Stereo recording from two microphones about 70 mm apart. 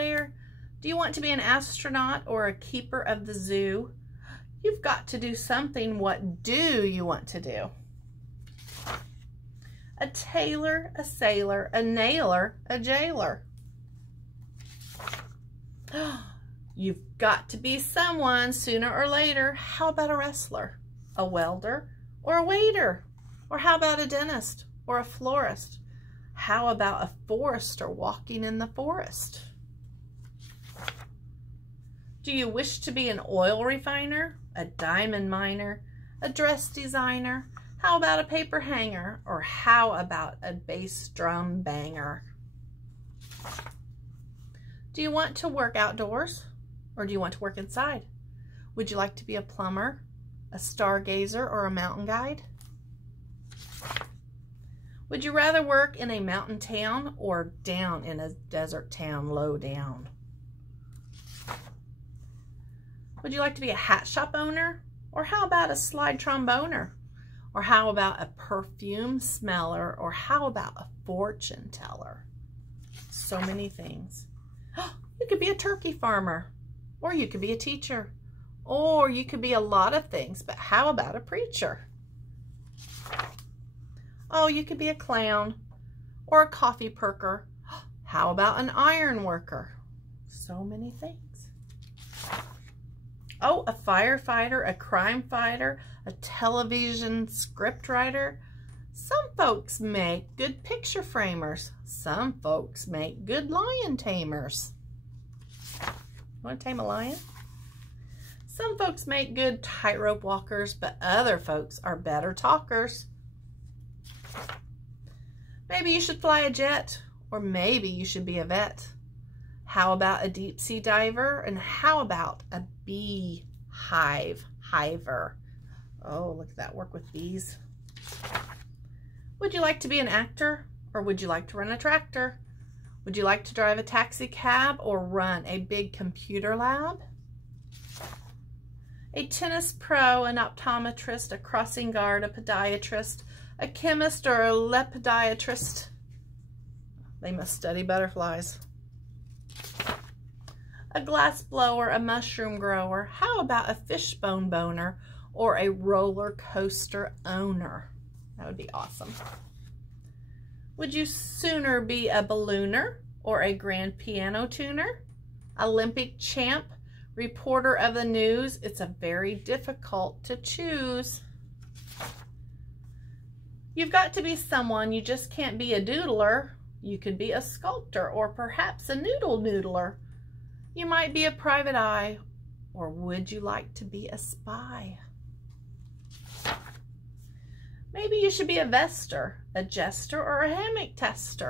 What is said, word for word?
Do you want to be an astronaut or a keeper of the zoo? You've got to do something. What do you want to do? A tailor, a sailor, a nailer, a jailer. You've got to be someone sooner or later. How about a wrestler, a welder, or a waiter? Or how about a dentist or a florist? How about a forester walking in the forest? Do you wish to be an oil refiner, a diamond miner, a dress designer? How about a paper hanger? Or how about a bass drum banger? Do you want to work outdoors or do you want to work inside? Would you like to be a plumber, a stargazer, or a mountain guide? Would you rather work in a mountain town or down in a desert town low down? Would you like to be a hat shop owner? Or how about a slide tromboner? Or how about a perfume smeller? Or how about a fortune teller? So many things. You could be a turkey farmer. Or you could be a teacher. Or you could be a lot of things. But how about a preacher? Oh, you could be a clown. Or a coffee perker. How about an iron worker? So many things. Oh, a firefighter, a crime fighter, a television script writer. Some folks make good picture framers. Some folks make good lion tamers. Want to tame a lion? Some folks make good tightrope walkers, but other folks are better talkers. Maybe you should fly a jet, or maybe you should be a vet. How about a deep sea diver? And how about a bee hive hiver? Oh, look at that, work with bees. Would you like to be an actor or would you like to run a tractor? Would you like to drive a taxi cab or run a big computer lab? A tennis pro, an optometrist, a crossing guard, a podiatrist, a chemist, or a lepodiatrist? They must study butterflies. A glass blower, a mushroom grower. How about a fishbone boner or a roller coaster owner? That would be awesome. Would you sooner be a ballooner or a grand piano tuner? Olympic champ, reporter of the news? It's a very difficult to choose. You've got to be someone. You just can't be a doodler. You could be a sculptor or perhaps a noodle noodler. You might be a private eye, or would you like to be a spy? Maybe you should be a vester, a jester, or a hammock tester.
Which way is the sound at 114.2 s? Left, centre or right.
Left.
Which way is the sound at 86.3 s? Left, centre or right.
Right.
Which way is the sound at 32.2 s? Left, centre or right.
Right.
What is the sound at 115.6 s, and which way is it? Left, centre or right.
Speech, right.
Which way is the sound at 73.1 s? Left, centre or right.
Right.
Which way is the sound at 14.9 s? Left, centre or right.
Left.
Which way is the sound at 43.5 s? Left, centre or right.
Left.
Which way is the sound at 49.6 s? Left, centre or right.
Right.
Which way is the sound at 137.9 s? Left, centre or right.
Left.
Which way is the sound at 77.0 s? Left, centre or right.
Right.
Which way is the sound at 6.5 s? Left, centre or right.
Right.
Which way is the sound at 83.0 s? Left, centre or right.
Left.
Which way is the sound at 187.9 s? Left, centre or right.
Right.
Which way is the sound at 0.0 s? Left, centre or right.
Right.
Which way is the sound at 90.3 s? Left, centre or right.
Right.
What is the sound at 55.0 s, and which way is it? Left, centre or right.
A woman's voice, right.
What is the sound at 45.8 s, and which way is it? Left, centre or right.
A woman's voice, right.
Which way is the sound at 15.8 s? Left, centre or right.
Right.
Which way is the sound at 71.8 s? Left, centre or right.
Right.